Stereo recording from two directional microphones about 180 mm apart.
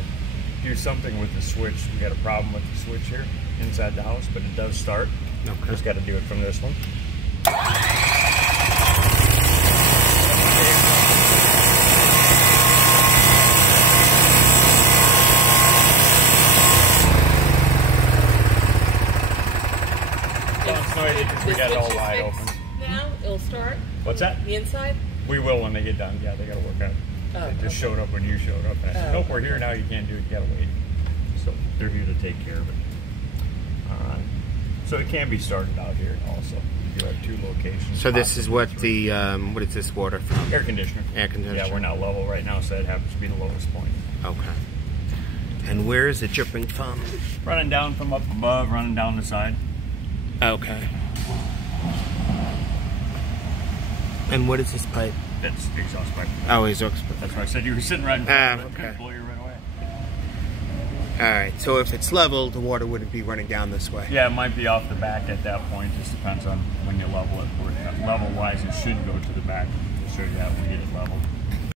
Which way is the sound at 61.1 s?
15° left (ahead or behind).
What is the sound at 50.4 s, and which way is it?
Speech, 25° left (ahead or behind).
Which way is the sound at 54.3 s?
10° left (ahead or behind).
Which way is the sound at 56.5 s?
20° left (ahead or behind).